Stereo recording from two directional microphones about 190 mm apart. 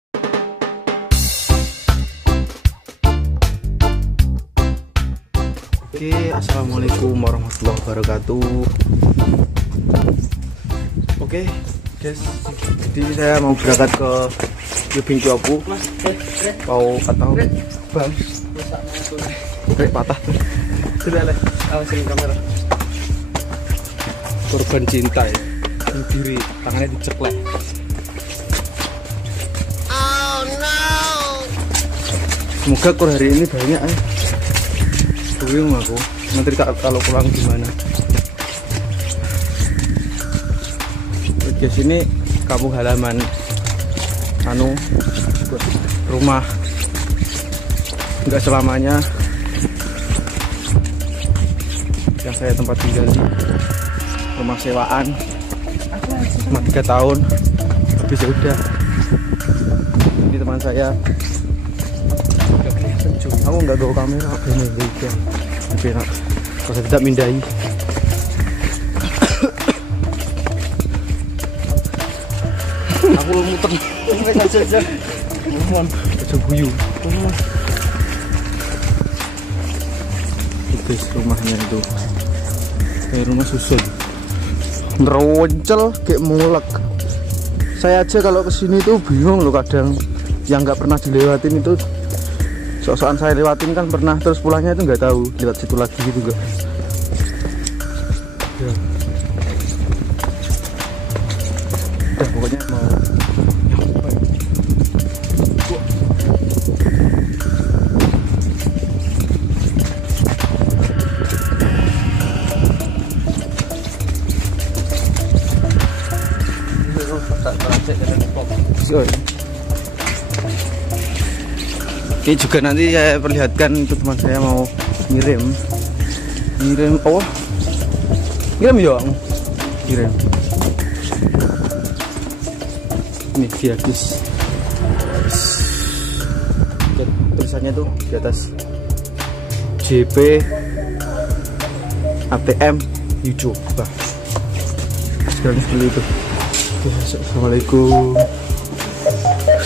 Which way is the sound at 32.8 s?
5° left (ahead or behind).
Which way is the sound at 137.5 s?
15° right (ahead or behind).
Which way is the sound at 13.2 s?
10° left (ahead or behind).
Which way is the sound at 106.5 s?
Centre (ahead or behind).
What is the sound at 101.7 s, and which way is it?
Music, centre (ahead or behind).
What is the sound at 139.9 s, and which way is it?
Speech, 10° right (ahead or behind).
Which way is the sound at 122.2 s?
Centre (ahead or behind).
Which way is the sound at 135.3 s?
15° right (ahead or behind).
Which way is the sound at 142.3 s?
10° right (ahead or behind).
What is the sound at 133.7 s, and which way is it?
Speech, centre (ahead or behind).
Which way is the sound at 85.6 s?
15° right (ahead or behind).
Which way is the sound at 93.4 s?
Centre (ahead or behind).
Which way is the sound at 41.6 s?
20° left (ahead or behind).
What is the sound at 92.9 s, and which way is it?
Speech, 10° right (ahead or behind).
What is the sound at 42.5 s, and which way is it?
Speech, centre (ahead or behind).